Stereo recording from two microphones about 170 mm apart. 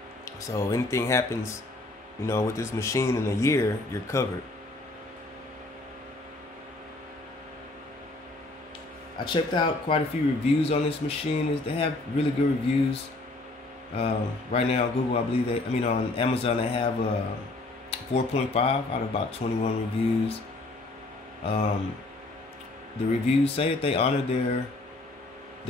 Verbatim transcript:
So if anything happens, you know, with this machine in a year, you're covered. I checked out quite a few reviews on this machine. They have really good reviews. Uh, right now on Google, I believe they, I mean on Amazon, they have uh, four point five out of about twenty-one reviews. Um, the reviews say that they honor their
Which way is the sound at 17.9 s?
35° left (ahead or behind).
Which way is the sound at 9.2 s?
30° left (ahead or behind).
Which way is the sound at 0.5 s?
20° left (ahead or behind).